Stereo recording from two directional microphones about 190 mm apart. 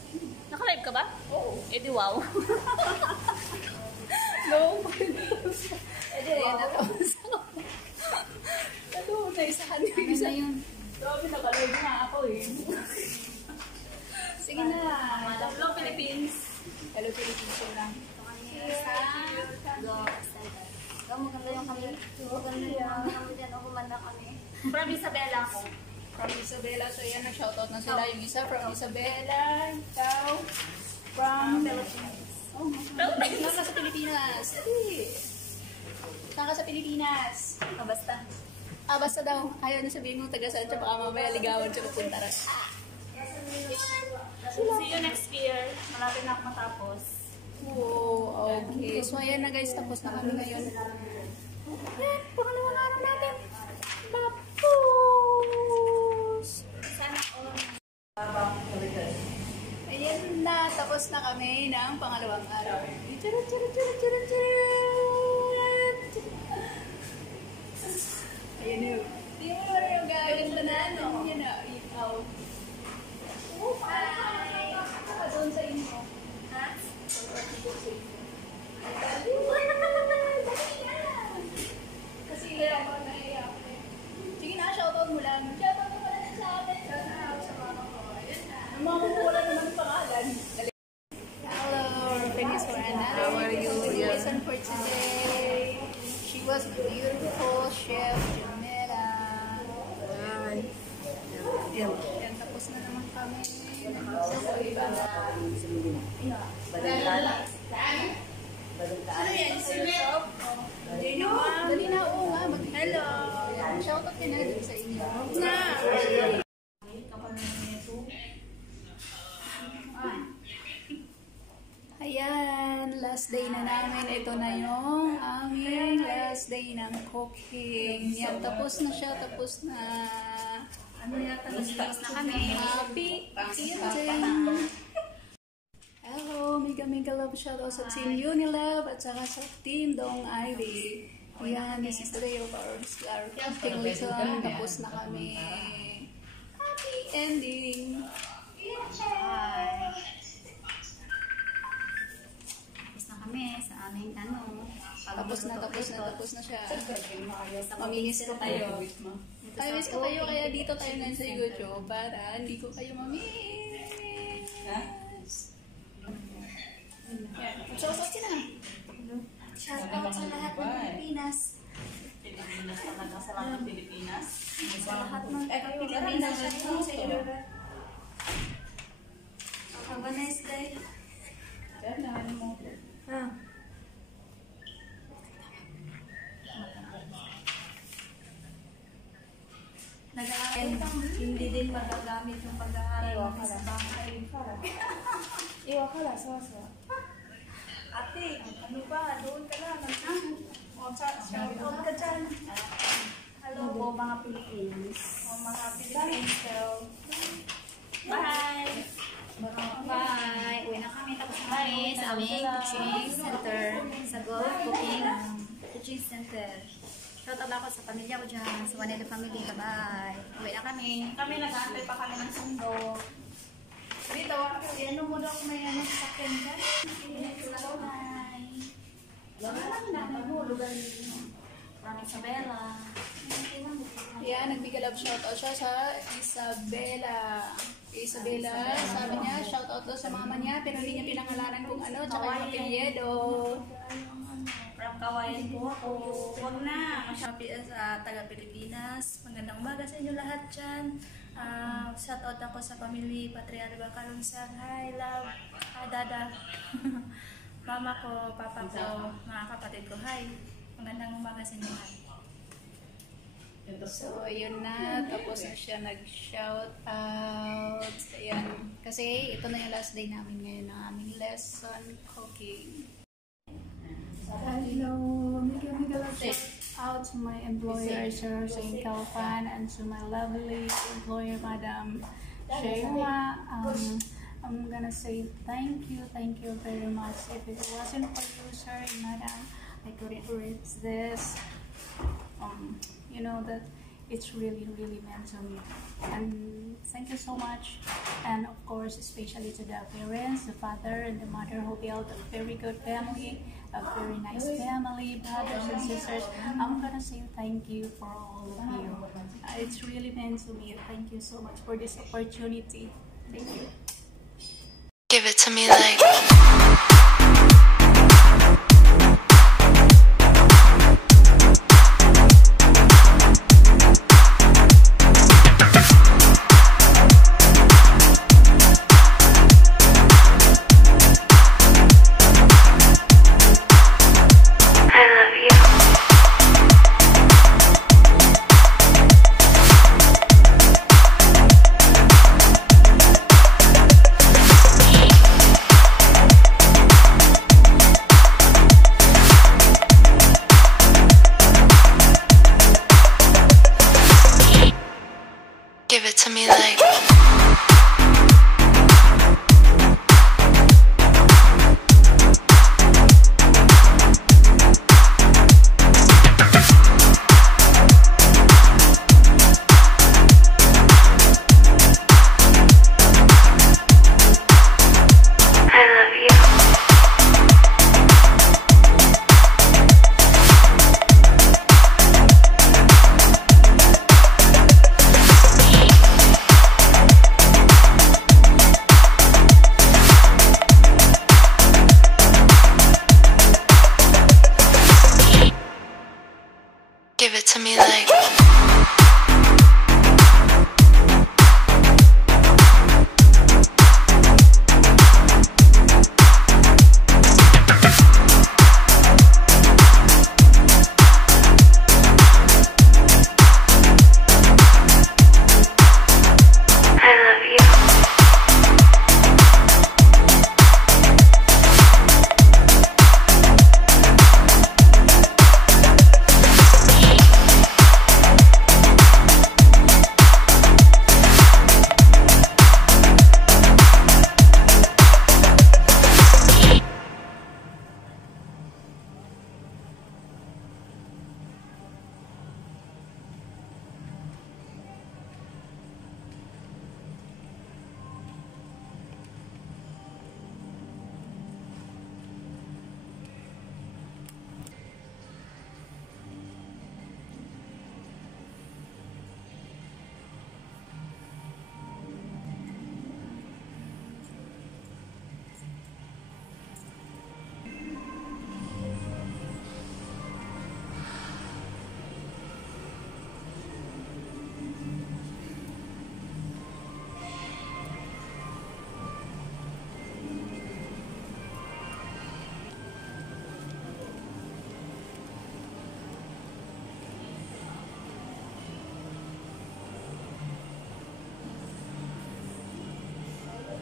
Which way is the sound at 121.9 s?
15° left (ahead or behind).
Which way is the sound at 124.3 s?
20° left (ahead or behind).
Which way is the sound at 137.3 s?
10° left (ahead or behind).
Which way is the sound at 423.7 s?
Centre (ahead or behind).